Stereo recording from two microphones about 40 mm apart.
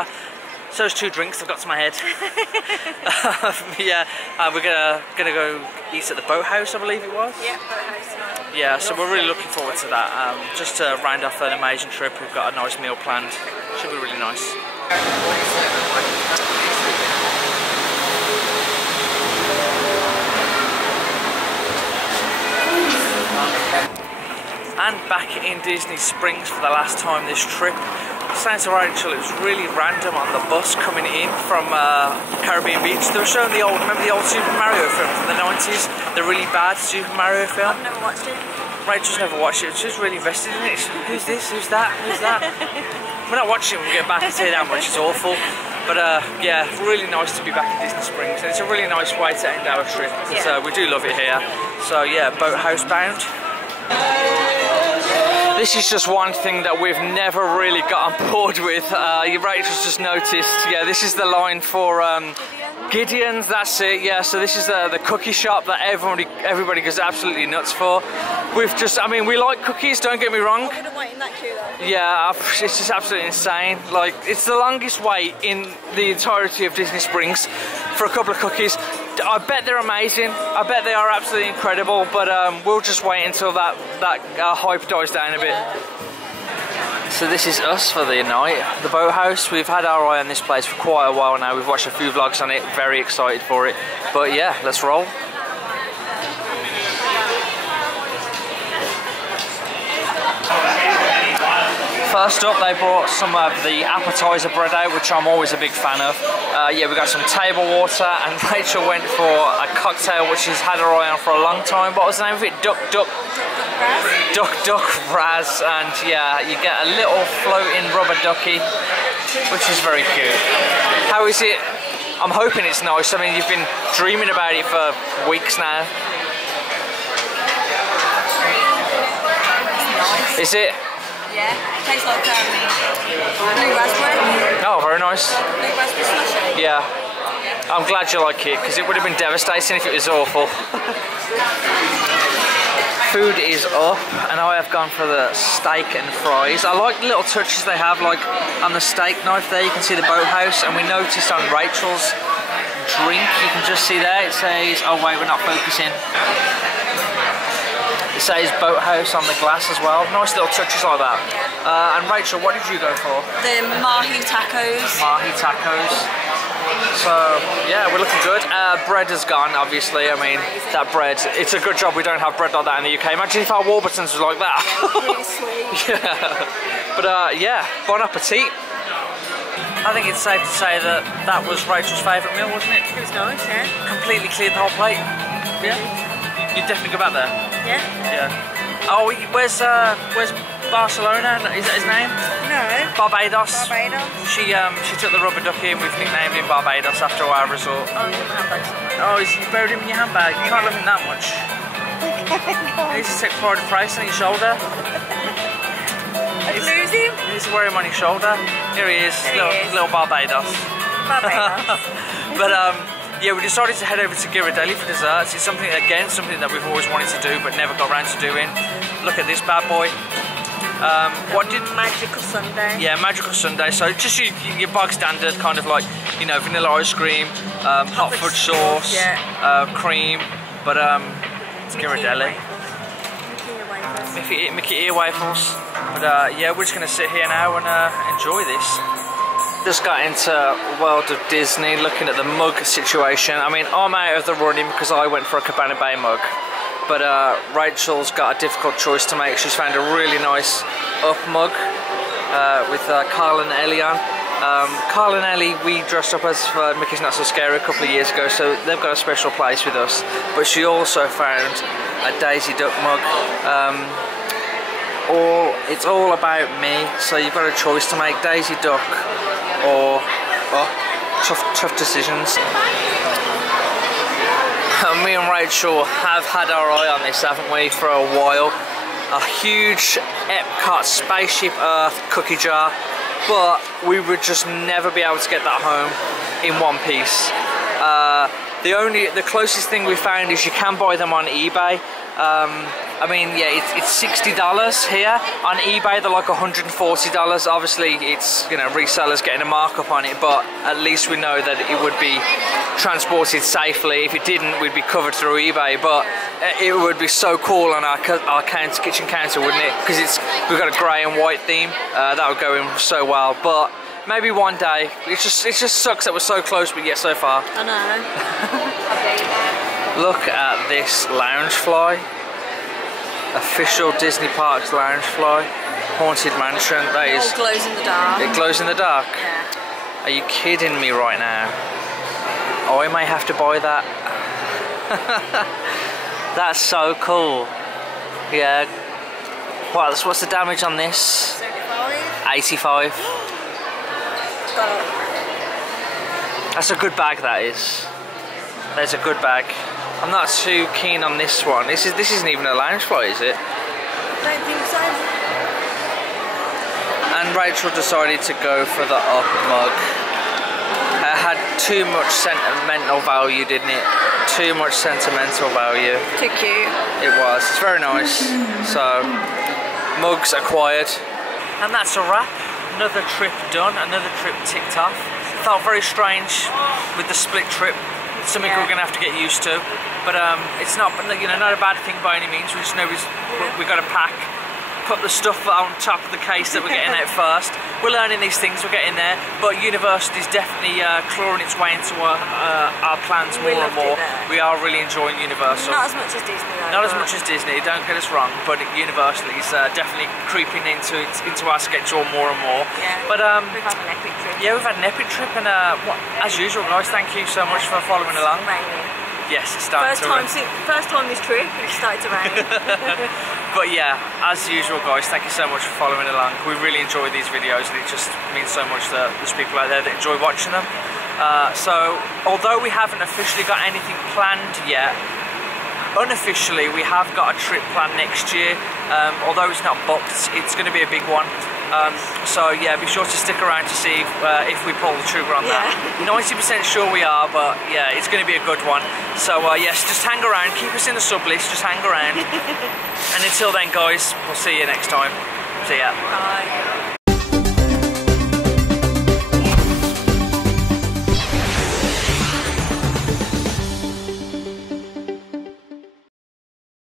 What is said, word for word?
So there's two drinks I've got to my head. um, yeah, uh, we're gonna gonna go eat at the Boathouse, I believe it was. Yeah, Boathouse. Yeah, so we're really looking forward to that. Um, just to round off an amazing trip, we've got a nice meal planned. Should be really nice. And back in Disney Springs for the last time this trip. Saying to Rachel, it was really random on the bus coming in from uh, Caribbean Beach. They were showing the old, remember the old Super Mario film from the nineties? The really bad Super Mario film? I've never watched it. Rachel's never watched it, she was really invested in it. Who's this, who's that, who's that? We're not watching it when we get back and say how much it's awful. But uh, yeah, really nice to be back in Disney Springs. And it's a really nice way to end our trip, because yeah. uh, we do love it here. So yeah, Boathouse bound. This is just one thing that we've never really got on board with. Uh, Rachel's just noticed, yeah, this is the line for um, Gideon's, that's it, yeah. So this is uh, the cookie shop that everybody everybody goes absolutely nuts for. We've just, I mean, we like cookies, don't get me wrong. I couldn't wait in that queue though. Yeah, it's just absolutely insane. Like, it's the longest wait in the entirety of Disney Springs for a couple of cookies. I bet they're amazing. I bet they are absolutely incredible, but um, we'll just wait until that, that uh, hype dies down a bit. So this is us for the night, the Boathouse. We've had our eye on this place for quite a while now. We've watched a few vlogs on it, very excited for it. But yeah, let's roll. First up, they brought some of the appetizer bread out, which I'm always a big fan of. Uh, yeah, we got some table water, and Rachel went for a cocktail which she's had her eye on for a long time. What was the name of it? Duck Duck Raz. Duck Duck Raz, and yeah, you get a little floating rubber ducky, which is very cute. How is it? I'm hoping it's nice. I mean, you've been dreaming about it for weeks now. Is it? Yeah, it tastes like um, blue raspberry. Oh, very nice. Blue raspberry slushy. Yeah. yeah. I'm glad you like it, because it would have been devastating if it was awful. Food is up, and I have gone for the steak and fries. I like the little touches they have, like on the steak knife there, you can see the Boathouse, and we noticed on Rachel's drink, you can just see there, it says, oh wait, we're not focusing. It says Boathouse on the glass as well. Nice little touches like that. Uh, and Rachel, what did you go for? The Mahi tacos. Mahi tacos. So yeah, we're looking good. Uh, bread is gone, obviously. I mean, that bread. It's a good job we don't have bread like that in the U K. Imagine if our Warburtons was like that. Really sweet. Yeah. But uh, yeah, bon appetit. I think it's safe to say that that was Rachel's favourite meal, wasn't it? It was nice, yeah. Completely cleared the whole plate. Yeah. You'd definitely go back there. Yeah. Yeah. Oh, where's uh, where's Barcelona? Is that his name? No. Barbados. Barbados. She um she took the rubber ducky and we've nicknamed him Barbados after our resort. Oh, you have handbag somewhere. Oh, you buried him in your handbag. You can't love him that much. You need to take pride of place on your shoulder. I'd lose him. You need to wear him on your shoulder. Here he is, there little, he is. little Barbados. Barbados. But um. yeah, we decided to head over to Ghirardelli for desserts. It's something, again, something that we've always wanted to do but never got around to doing. Look at this bad boy. Um, what did Magical Sundae? Yeah, Magical Sundae. So just your, your bog standard kind of like, you know, vanilla ice cream, um, hot fudge sauce, yeah. uh, cream, but um, it's Ghirardelli. Mickey Ear Wafers. Mickey, Mickey Ear Wafers. But uh, yeah, we're just going to sit here now and uh, enjoy this. Just got into World of Disney, looking at the mug situation. I mean, I'm out of the running because I went for a Cabana Bay mug. But uh, Rachel's got a difficult choice to make. She's found a really nice Up mug uh, with uh, Carl and Ellie on. Um, Carl and Ellie, we dressed up as uh, Mickey's Not So Scary a couple of years ago, so they've got a special place with us. But she also found a Daisy Duck mug. Um, all it's all about me, so you've got a choice to make: Daisy Duck or oh, tough, tough decisions. Me and Rachel have had our eye on this, haven't we, for a while. A huge Epcot Spaceship Earth cookie jar. But we would just never be able to get that home in one piece. Uh, the only, the closest thing we found is you can buy them on eBay. Um, I mean, yeah, it's, it's sixty dollars here. On eBay, they're like one hundred forty dollars. Obviously, it's, you know, resellers getting a markup on it, but at least we know that it would be transported safely. If it didn't, we'd be covered through eBay. But it would be so cool on our, our counter, kitchen counter, wouldn't it? Because it's we've got a grey and white theme. Uh, that would go in so well. But maybe one day. It just it just sucks that we're so close, but yet so far. I know. Look at this Loungefly. Official Disney Parks Loungefly. Haunted Mansion. That is. It all glows in the dark. It glows in the dark? Yeah. Are you kidding me right now? Oh, I may have to buy that. That's so cool. Yeah. What, what's the damage on this? seventy-five. eighty-five. Got it. That's a good bag, that is. There's a good bag. I'm not too keen on this one. This is this isn't even a Loungefly, is it? I don't think so. And Rachel decided to go for the Up mug. It had too much sentimental value, didn't it? Too much sentimental value. Too cute. It was. It's very nice. So, mugs acquired. And that's a wrap. Another trip done. Another trip ticked off. It felt very strange with the split trip. Something yeah. we're going to have to get used to. But um, it's not, you know, not a bad thing by any means. We just know we've got to pack. Put the stuff on top of the case that we're getting out first. We're learning these things, we're getting there, but university's definitely uh, clawing its way into our, uh, our plans more and more. We are really enjoying Universal. Not as much as Disney though. Not as much as Disney, don't get us wrong, but Universal is uh, definitely creeping into into our schedule more and more. Yeah, but, um, we've had an epic trip. Yeah, we've had an epic trip, and uh, what, as usual guys, thank you so much for following along. Raining. Yes, it's starting first to time rain. First time this trip, it started to rain. But yeah, as usual guys, thank you so much for following along. We really enjoy these videos and it just means so much that there's people out there that enjoy watching them. Uh, so, although we haven't officially got anything planned yet, unofficially we have got a trip planned next year. Um, although it's not booked, it's going to be a big one. Um, so yeah, be sure to stick around to see if, uh, if we pull the trigger on that. ninety percent sure we are, but yeah, it's going to be a good one. So uh, yes, just hang around, keep us in the sub list, just hang around. And until then guys, we'll see you next time. See ya. Bye.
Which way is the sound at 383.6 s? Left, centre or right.
Centre.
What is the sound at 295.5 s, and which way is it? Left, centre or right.
Speech, centre.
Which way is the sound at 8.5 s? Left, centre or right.
Centre.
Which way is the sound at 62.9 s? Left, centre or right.
Left.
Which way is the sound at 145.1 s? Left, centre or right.
Left.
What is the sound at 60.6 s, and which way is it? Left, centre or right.
A man's voice, centre.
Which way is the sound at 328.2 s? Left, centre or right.
Centre.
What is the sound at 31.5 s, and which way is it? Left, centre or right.
Speech, left.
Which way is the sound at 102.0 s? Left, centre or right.
Centre.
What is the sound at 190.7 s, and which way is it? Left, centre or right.
Speech, centre.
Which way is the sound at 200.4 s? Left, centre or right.
Centre.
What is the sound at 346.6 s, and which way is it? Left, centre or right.
Speech, left.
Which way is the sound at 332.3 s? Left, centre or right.
Left.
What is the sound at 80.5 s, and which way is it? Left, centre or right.
Speech, centre.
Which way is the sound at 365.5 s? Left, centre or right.
Centre.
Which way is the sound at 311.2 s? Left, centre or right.
Centre.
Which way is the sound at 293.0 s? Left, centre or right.
Centre.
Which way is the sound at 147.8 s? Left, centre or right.
Centre.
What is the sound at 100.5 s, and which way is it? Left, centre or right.
Chatter, centre.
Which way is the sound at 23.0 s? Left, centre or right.
Centre.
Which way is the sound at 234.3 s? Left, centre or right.
Left.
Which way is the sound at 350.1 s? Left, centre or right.
Centre.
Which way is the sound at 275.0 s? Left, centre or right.
Centre.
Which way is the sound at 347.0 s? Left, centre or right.
Centre.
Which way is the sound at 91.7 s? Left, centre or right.
Centre.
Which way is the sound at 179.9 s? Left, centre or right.
Centre.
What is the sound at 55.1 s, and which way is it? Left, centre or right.
A man's voice, centre.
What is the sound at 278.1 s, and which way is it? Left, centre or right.
Speech, centre.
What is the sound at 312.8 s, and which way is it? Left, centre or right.
Speech, left.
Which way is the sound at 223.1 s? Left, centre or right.
Centre.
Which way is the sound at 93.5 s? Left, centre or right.
Left.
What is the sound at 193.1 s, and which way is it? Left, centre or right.
Speech, centre.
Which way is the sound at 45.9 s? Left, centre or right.
Centre.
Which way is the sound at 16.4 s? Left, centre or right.
Centre.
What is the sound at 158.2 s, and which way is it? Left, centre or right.
Speech, centre.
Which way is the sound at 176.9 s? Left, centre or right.
Centre.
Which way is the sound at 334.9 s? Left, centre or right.
Centre.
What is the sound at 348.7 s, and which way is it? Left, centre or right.
A man's voice, centre.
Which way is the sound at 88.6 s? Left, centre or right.
Left.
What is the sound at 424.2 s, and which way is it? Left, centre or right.
Speech, centre.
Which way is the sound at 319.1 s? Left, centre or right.
Centre.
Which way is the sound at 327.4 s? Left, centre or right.
Centre.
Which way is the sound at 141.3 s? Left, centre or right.
Centre.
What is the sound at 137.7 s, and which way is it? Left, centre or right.
Speech, centre.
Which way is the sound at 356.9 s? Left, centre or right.
Centre.